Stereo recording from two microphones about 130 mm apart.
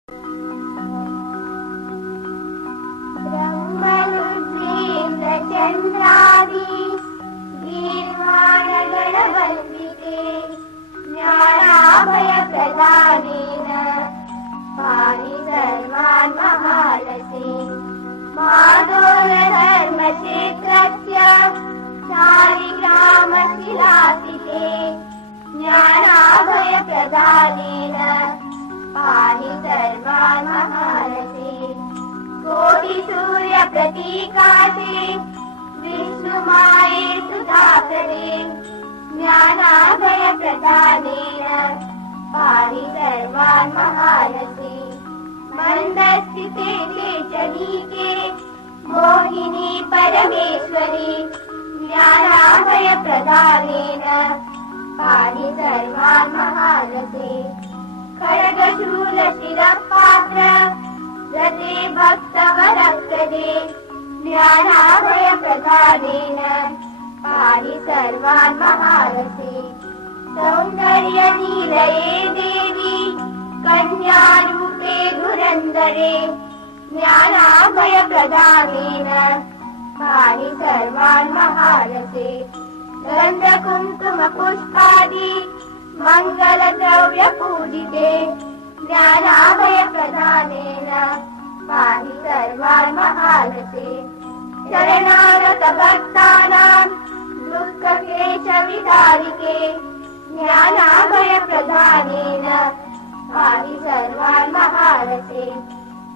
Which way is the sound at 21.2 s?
40° left (ahead or behind).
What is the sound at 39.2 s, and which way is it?
Child singing, 40° left (ahead or behind).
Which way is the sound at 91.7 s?
35° left (ahead or behind).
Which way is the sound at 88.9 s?
40° left (ahead or behind).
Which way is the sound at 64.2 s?
45° left (ahead or behind).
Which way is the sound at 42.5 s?
40° left (ahead or behind).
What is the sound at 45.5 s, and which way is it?
Child singing, 40° left (ahead or behind).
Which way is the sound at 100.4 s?
40° left (ahead or behind).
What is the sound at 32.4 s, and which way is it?
Music, 40° left (ahead or behind).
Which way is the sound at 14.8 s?
40° left (ahead or behind).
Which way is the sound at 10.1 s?
40° left (ahead or behind).